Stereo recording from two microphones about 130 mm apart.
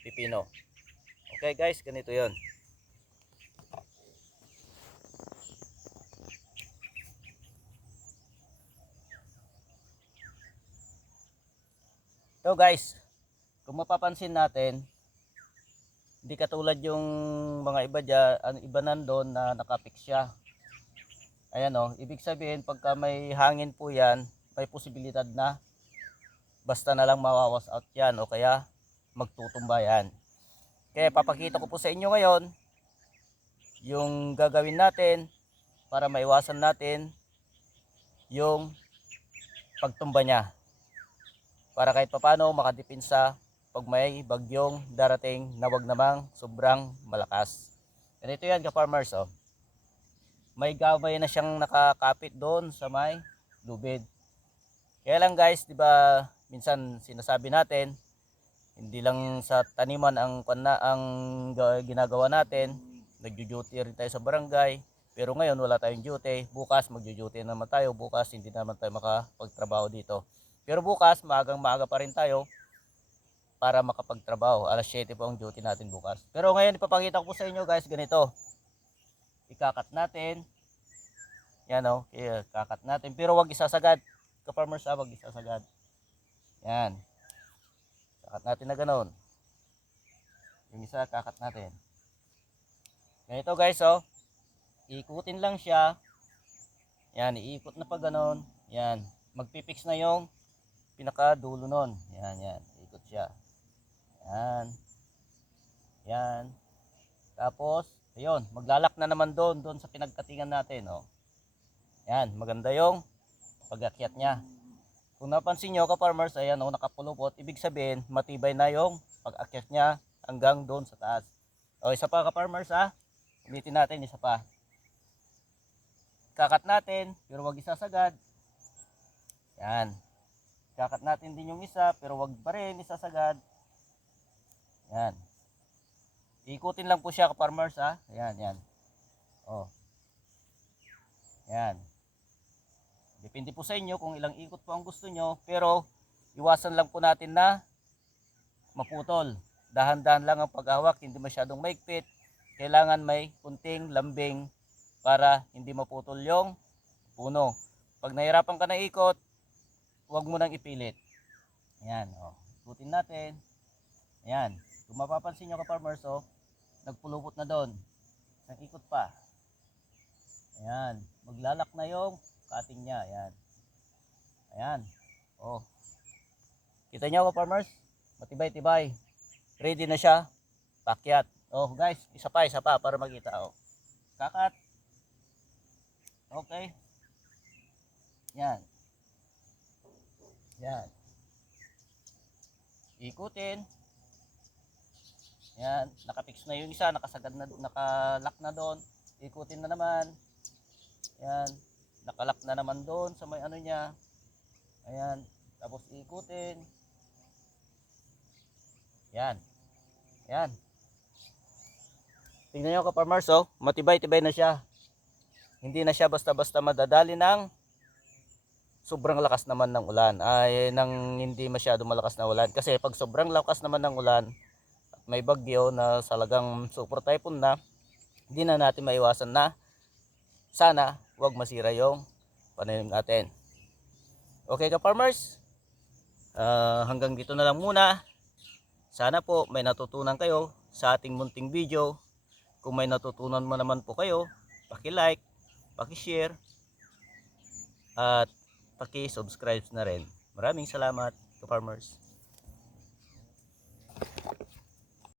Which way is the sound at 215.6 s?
15° left (ahead or behind).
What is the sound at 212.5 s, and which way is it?
Speech, 15° left (ahead or behind).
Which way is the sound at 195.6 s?
5° left (ahead or behind).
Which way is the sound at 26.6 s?
15° left (ahead or behind).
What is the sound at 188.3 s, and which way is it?
Speech, 5° left (ahead or behind).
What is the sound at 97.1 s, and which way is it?
Speech, 5° left (ahead or behind).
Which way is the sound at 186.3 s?
10° left (ahead or behind).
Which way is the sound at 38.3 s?
15° left (ahead or behind).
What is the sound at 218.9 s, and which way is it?
A man's voice, 15° left (ahead or behind).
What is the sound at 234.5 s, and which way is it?
Speech, 15° left (ahead or behind).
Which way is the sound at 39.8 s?
10° left (ahead or behind).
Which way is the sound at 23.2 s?
10° left (ahead or behind).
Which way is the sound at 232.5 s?
15° left (ahead or behind).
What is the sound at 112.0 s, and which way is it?
Cricket, 5° left (ahead or behind).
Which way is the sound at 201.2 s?
10° left (ahead or behind).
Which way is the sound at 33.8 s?
15° left (ahead or behind).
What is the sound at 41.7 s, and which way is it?
A man's voice, 15° left (ahead or behind).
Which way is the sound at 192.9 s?
5° left (ahead or behind).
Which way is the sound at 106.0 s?
5° left (ahead or behind).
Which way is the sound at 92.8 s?
5° left (ahead or behind).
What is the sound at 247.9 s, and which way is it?
Speech, 5° left (ahead or behind).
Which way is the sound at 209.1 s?
5° left (ahead or behind).